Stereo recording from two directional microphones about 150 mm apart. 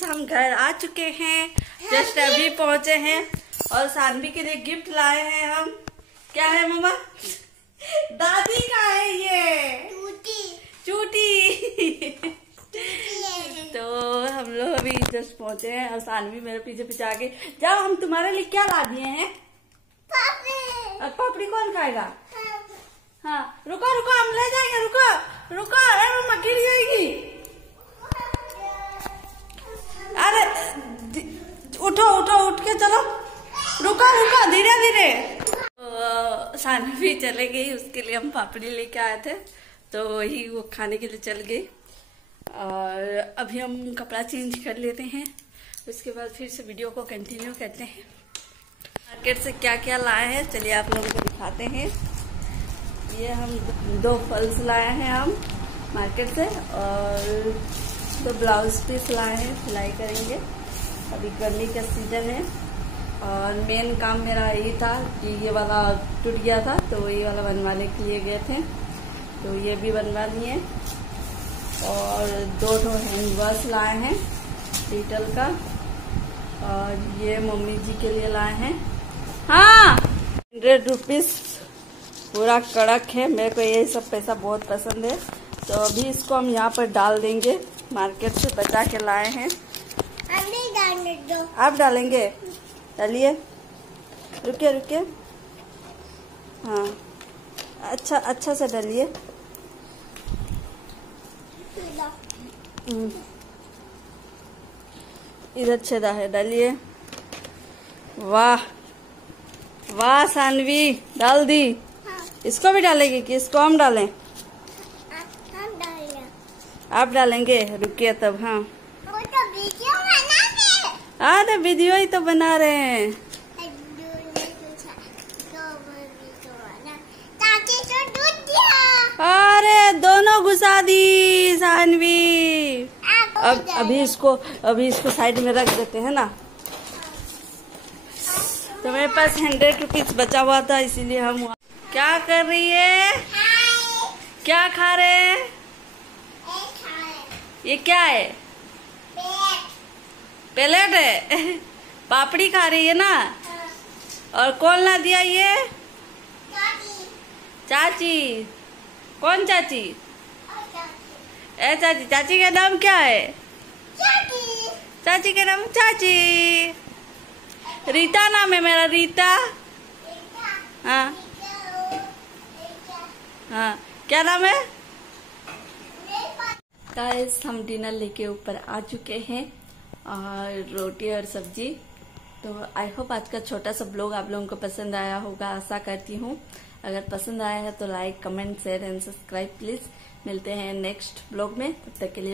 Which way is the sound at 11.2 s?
15° right (ahead or behind).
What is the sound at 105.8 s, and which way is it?
A woman's voice, centre (ahead or behind).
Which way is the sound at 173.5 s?
Centre (ahead or behind).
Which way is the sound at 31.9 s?
20° left (ahead or behind).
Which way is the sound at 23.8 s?
5° left (ahead or behind).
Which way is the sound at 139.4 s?
15° left (ahead or behind).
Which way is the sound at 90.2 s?
65° right (ahead or behind).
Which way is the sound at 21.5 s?
15° left (ahead or behind).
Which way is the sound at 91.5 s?
15° right (ahead or behind).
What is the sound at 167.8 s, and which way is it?
A woman's voice, 5° left (ahead or behind).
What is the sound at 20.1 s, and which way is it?
A child's voice, 20° right (ahead or behind).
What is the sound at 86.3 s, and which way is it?
A woman's voice, 10° left (ahead or behind).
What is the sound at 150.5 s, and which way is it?
A woman's voice, 5° right (ahead or behind).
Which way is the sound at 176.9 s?
10° left (ahead or behind).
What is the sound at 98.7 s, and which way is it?
Speech, 20° right (ahead or behind).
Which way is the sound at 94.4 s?
Centre (ahead or behind).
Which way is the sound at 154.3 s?
5° right (ahead or behind).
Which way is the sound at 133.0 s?
10° left (ahead or behind).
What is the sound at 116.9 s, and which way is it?
A woman's voice, 5° right (ahead or behind).